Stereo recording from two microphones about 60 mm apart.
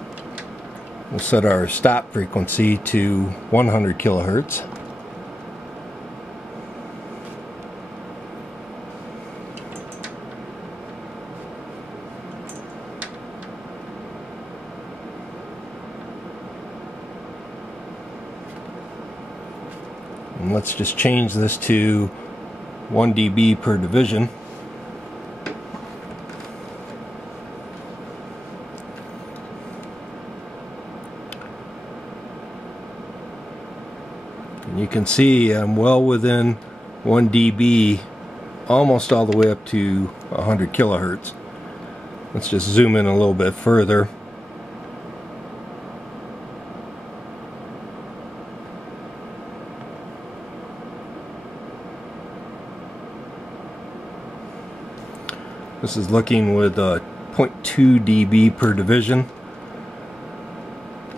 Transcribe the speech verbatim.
We'll set our stop frequency to one hundred kilohertz. And let's just change this to one D B per division. And you can see I'm well within one D B, almost all the way up to one hundred kilohertz. Let's just zoom in a little bit further. This is looking with uh, zero point two D B per division.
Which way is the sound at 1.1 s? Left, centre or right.
Left.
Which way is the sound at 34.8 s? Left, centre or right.
Centre.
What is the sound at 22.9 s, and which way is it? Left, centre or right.
Speech, centre.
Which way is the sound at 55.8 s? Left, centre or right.
Centre.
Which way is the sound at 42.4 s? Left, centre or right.
Centre.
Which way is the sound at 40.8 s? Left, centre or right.
Left.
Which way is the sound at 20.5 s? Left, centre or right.
Left.